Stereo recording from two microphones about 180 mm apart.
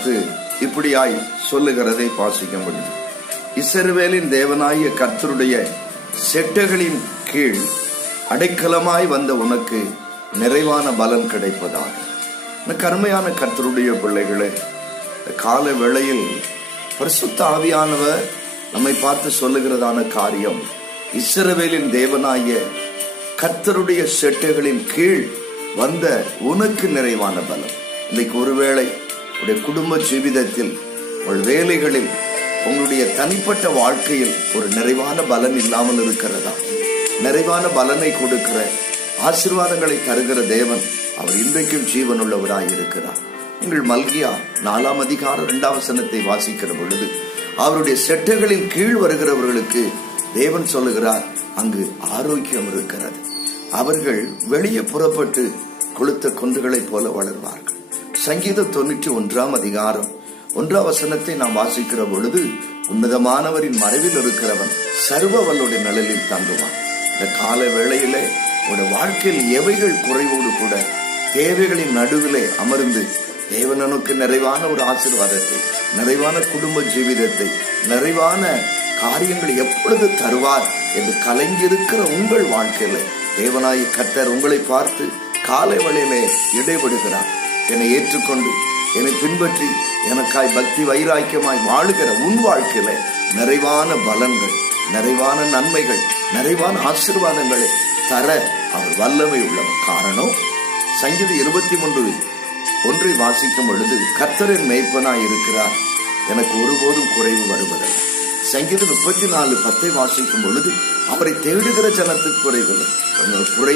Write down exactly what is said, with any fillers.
இப்படியாய் சொல்லுகிறதை வாசிக்க முடியும். இஸ்ரவேலின் தேவனாகிய கர்த்தருடைய செட்டைகளின் கீழ் அடைக்கலமாய் வந்த உனக்கு நிறைவான பலன் கிடைப்பதாக. கருமையான கர்த்தருடைய பிள்ளைகளே, கால வேளையில் பரிசுத்த ஆவியானவர் நம்மை பார்த்து சொல்லுகிறதான காரியம், இஸ்ரவேலின் தேவனாகிய கர்த்தருடைய செட்டைகளின் கீழ் வந்த உனக்கு நிறைவான பலன். இன்னைக்கு ஒருவேளை உங்களுடைய குடும்ப ஜீவிதத்தில், உங்கள் வேலைகளில், உங்களுடைய தனிப்பட்ட வாழ்க்கையில் ஒரு நிறைவான பலன் இல்லாமல் இருக்கிறதா? நிறைவான பலனை கொடுக்கிற, ஆசீர்வாதங்களை தருகிற தேவன் அவர் இன்றைக்கும் ஜீவனுள்ளவராய் இருக்கிறார். நீங்கள் மல்கியா நாலாம் அதிகாரம் இரண்டாம் வசனத்தை வாசிக்கிற பொழுது, அவருடைய செட்டைகளின் கீழ் வருகிறவர்களுக்கு தேவன் சொல்லுகிறார், அங்கு ஆரோக்கியம் இருக்கிறது. அவர்கள் வெளியே புறப்பட்டு கொளுத்த கொன்றுகளைப் போல வளர்வார்கள். சங்கீதம் தொண்ணூற்றி ஒன்றாம் அதிகாரம் ஒன்றாம் வசனத்தை நாம் வாசிக்கிற பொழுது, உன்னதமானவரின் மறைவில் இருக்கிறவன் சர்வ வல்லுடைய நிழலில் தங்குவான். இந்த கால வேளையிலே உடைய வாழ்க்கையில் எவைகள் குறைவோடு கூட தேவைகளின் நடுவிலே அமர்ந்து தேவனுக்கு நிறைவான ஒரு ஆசீர்வாதத்தை, நிறைவான குடும்ப ஜீவிதத்தை, நிறைவான காரியங்களை எப்பொழுது தருவார் என்று கலங்கியிருக்கிற உங்கள் வாழ்க்கையில தேவனாய் கர்த்தர் உங்களை பார்த்து காலை வேளையிலே இடைபடுகிறார். என்னை ஏற்றுக்கொண்டு என்னை பின்பற்றி எனக்காய் பக்தி வைராக்கியமாய் வாழுகிற உன் வாழ்க்கையில நிறைவான பலன்கள், நிறைவான நன்மைகள், நிறைவான ஆசீர்வாதங்களை தர அவர் வல்லமை உள்ளவர். காரணம், சங்கீதம் இருபத்தி மூன்று ஒன்றை வாசிக்கும் பொழுது, கர்த்தரின் மேய்ப்பனாய் இருக்கிறார், எனக்கு ஒருபோதும் குறைவு வருவதில்லை. சங்கீதம் முப்பத்தி நாலு பத்தை வாசிக்கும் பொழுது, அவரை தேடுகிற ஜனத்துக்கு குறைவில்லை. குறை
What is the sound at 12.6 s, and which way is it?
Speech, centre (ahead or behind).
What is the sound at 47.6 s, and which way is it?
A man's voice, centre (ahead or behind).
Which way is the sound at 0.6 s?
5° left (ahead or behind).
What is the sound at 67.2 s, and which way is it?
A man's voice, centre (ahead or behind).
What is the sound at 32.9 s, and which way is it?
Speech, centre (ahead or behind).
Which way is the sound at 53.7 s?
Centre (ahead or behind).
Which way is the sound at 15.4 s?
Centre (ahead or behind).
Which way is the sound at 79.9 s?
Centre (ahead or behind).